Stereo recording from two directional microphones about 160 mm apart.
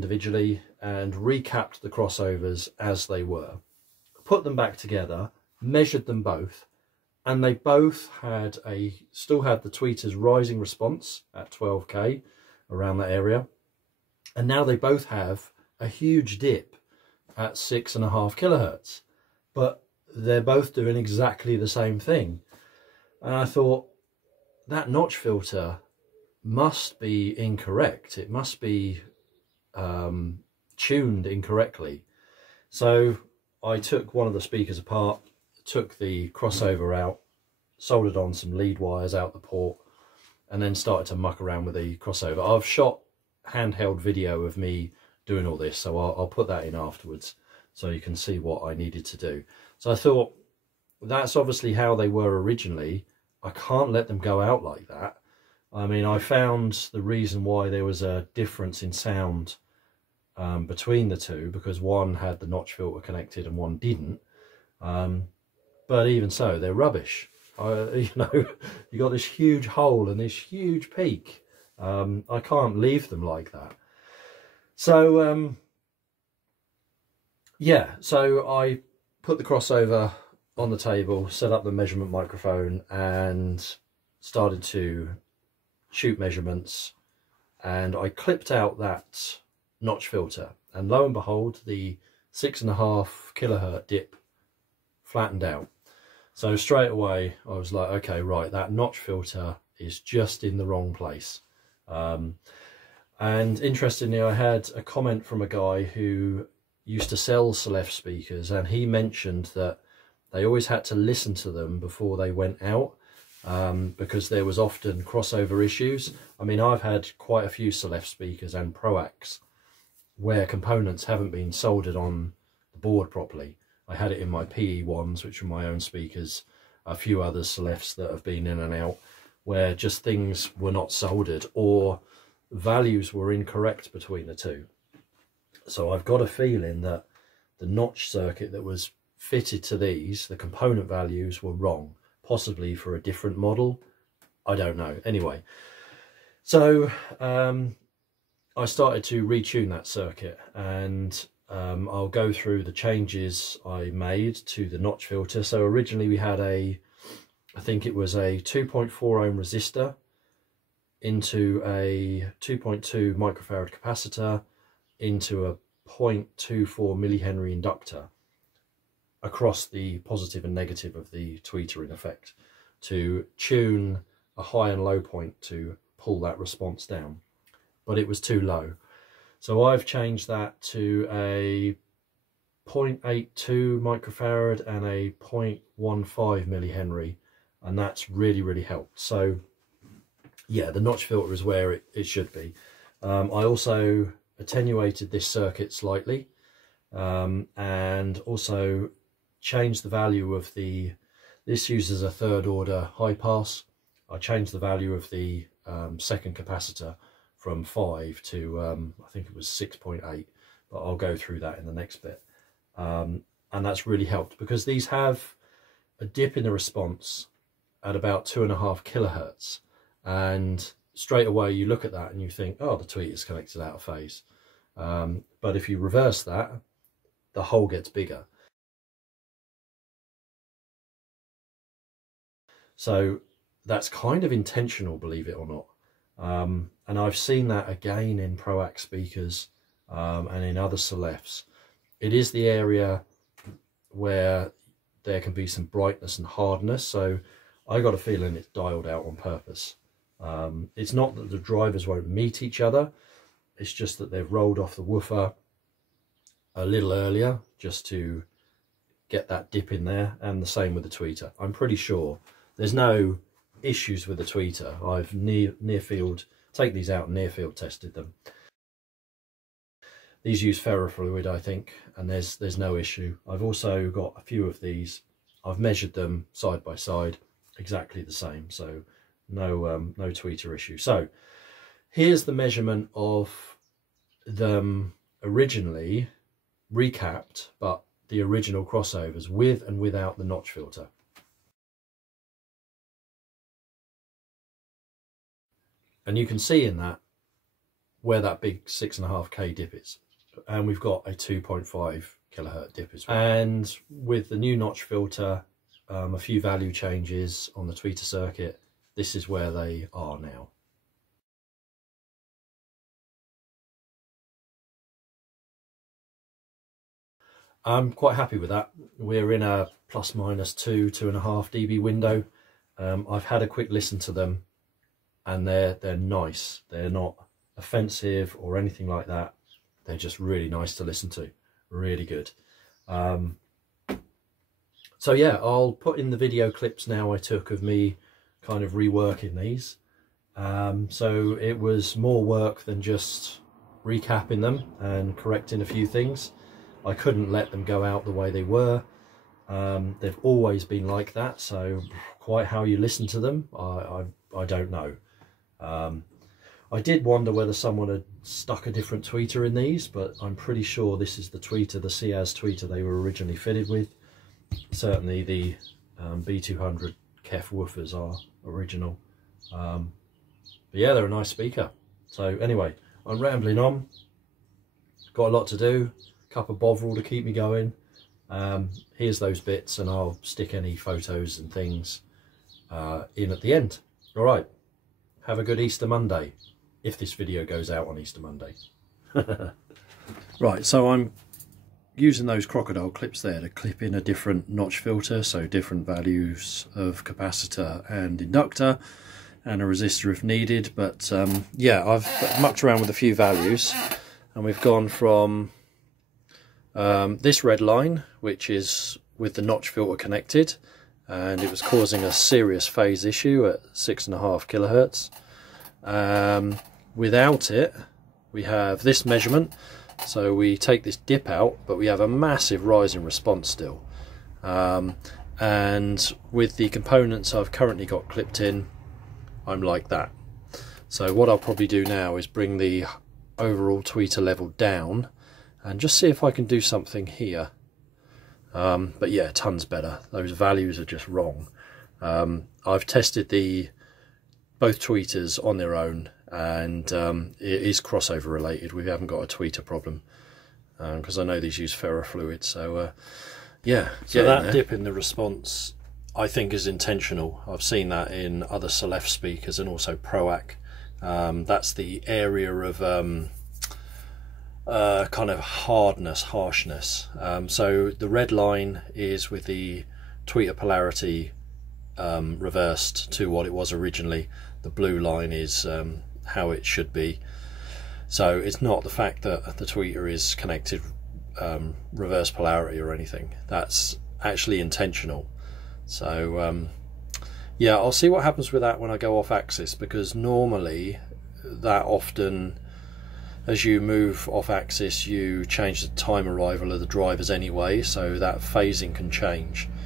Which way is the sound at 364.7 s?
20° left (ahead or behind).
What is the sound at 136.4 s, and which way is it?
Speech, 20° left (ahead or behind).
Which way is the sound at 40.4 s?
25° left (ahead or behind).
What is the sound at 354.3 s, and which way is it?
Speech, 25° left (ahead or behind).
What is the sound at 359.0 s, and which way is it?
Speech, 25° left (ahead or behind).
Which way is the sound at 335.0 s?
25° left (ahead or behind).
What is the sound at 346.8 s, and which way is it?
Speech, 25° left (ahead or behind).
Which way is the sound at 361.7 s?
25° left (ahead or behind).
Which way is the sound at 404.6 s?
5° right (ahead or behind).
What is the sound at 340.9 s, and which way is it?
Speech, 20° left (ahead or behind).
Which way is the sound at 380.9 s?
25° left (ahead or behind).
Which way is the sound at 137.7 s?
20° left (ahead or behind).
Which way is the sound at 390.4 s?
Centre (ahead or behind).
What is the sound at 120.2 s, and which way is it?
Speech, 25° left (ahead or behind).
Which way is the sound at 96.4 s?
20° left (ahead or behind).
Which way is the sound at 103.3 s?
25° left (ahead or behind).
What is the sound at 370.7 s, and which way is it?
Speech, 25° left (ahead or behind).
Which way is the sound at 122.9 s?
25° left (ahead or behind).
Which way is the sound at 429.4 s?
Centre (ahead or behind).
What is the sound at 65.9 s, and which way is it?
Speech, 25° left (ahead or behind).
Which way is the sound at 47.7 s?
20° left (ahead or behind).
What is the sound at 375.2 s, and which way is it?
Speech, 25° left (ahead or behind).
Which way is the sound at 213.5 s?
25° left (ahead or behind).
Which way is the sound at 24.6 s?
30° left (ahead or behind).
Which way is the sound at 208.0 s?
25° left (ahead or behind).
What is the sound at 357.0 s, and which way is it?
Speech, 25° left (ahead or behind).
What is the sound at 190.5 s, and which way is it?
Speech, 20° left (ahead or behind).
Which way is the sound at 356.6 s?
20° left (ahead or behind).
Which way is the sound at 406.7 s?
5° right (ahead or behind).